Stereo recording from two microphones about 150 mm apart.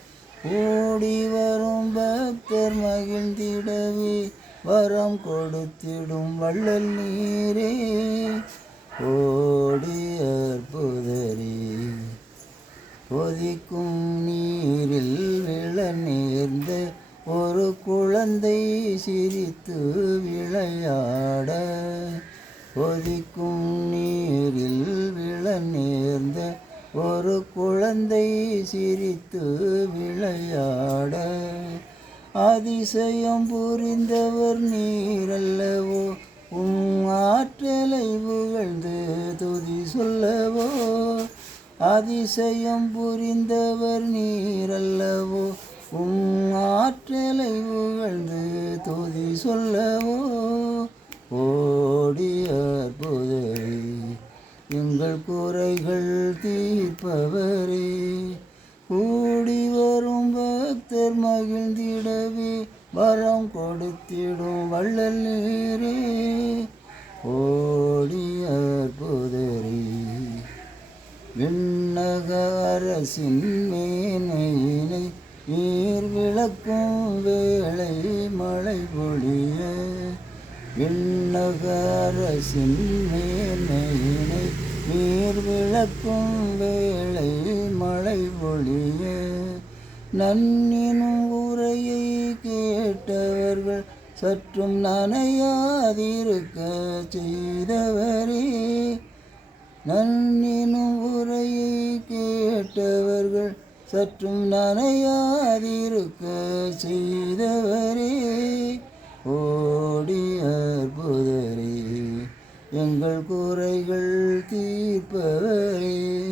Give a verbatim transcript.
ஓடி வரும் பக்தர் மகிழ்ந்திடவே வரம் கொடுத்திடும் வள்ளல் நீரே ஓடி அற்புதரே. கொதிக்கும் நீரில் விழ நேர்ந்த ஒரு குழந்தை சிரித்து விளையாட, கொதிக்கும் நீரில் விழ நேர்ந்த ஒரு குழந்தை சிரித்து விளையாட, அதிசயம் புரிந்தவர் நீரல்லவோ, உம் ஆற்றலை புகழ்ந்து துதி சொல்லவோ. அதிசயம் புரிந்தவர் நீரல்லவோ, உம் ஆற்றலை புகழ்ந்து துதி சொல்லவோ. ஓடி அற்புதரே, எங்கள் குறைகள் தீர்ப்பவரே, கூடி வரும் பக்தர் மகிழ்ந்திடவே வரம் கொடுத்திடும் வள்ளல் நீரே ஓடி அற்புதரே. விண்ணக அரசின் மேன்மையினை நீர் விளக்கும் வேளை மழை பொழிய, விண்ணக அரசின் மேன்மையினை நீர் விளக்கும் வேளை மழை பொழிய, நன்னினும் உரையை கேட்டவர்கள் சற்றும் நனையாதிருக்க செய்தவரே. நன்னினும் உரையை கேட்டவர்கள் சற்றும் நனையாதிருக்க செய்தவரே ஓடி அற்புதரே, எங்கள் குறைகள் தீர்ப்பவரே.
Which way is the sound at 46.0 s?
10° left (ahead or behind).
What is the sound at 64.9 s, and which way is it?
Music, 15° left (ahead or behind).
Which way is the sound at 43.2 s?
15° left (ahead or behind).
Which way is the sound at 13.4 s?
10° left (ahead or behind).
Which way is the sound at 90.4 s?
10° left (ahead or behind).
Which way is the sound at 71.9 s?
15° left (ahead or behind).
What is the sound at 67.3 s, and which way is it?
Mantra, 5° left (ahead or behind).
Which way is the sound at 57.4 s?
10° left (ahead or behind).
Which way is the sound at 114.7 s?
15° left (ahead or behind).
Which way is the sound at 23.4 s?
15° left (ahead or behind).